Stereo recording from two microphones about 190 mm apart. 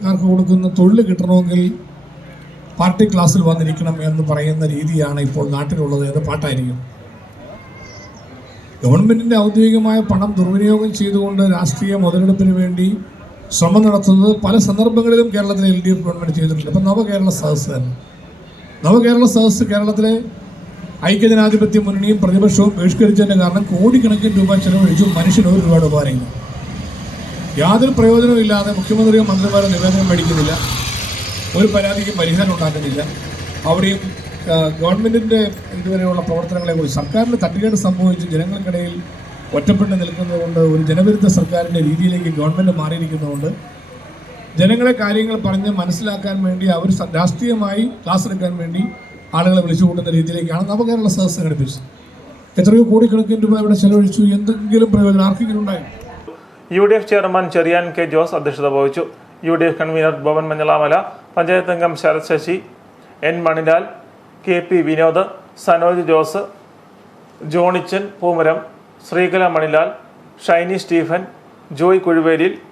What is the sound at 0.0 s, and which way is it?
A man's voice, 25° right (ahead or behind).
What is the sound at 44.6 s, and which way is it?
A man's voice, 20° right (ahead or behind).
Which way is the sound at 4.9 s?
20° right (ahead or behind).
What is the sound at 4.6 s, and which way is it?
A man's voice, centre (ahead or behind).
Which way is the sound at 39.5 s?
15° right (ahead or behind).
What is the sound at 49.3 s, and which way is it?
A man's voice, 25° right (ahead or behind).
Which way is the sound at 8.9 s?
20° right (ahead or behind).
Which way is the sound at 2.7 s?
20° right (ahead or behind).